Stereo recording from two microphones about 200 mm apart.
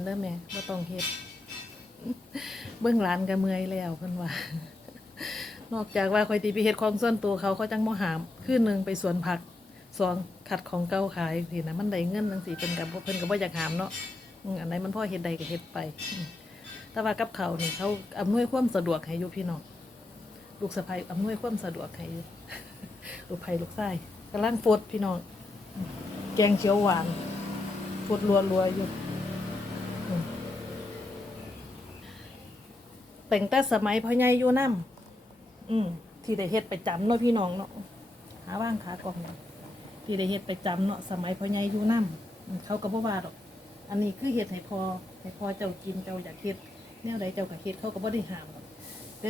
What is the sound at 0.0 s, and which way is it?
Speech, centre (ahead or behind).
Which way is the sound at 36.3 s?
15° right (ahead or behind).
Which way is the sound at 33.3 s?
5° right (ahead or behind).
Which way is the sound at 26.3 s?
15° left (ahead or behind).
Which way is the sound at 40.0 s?
25° right (ahead or behind).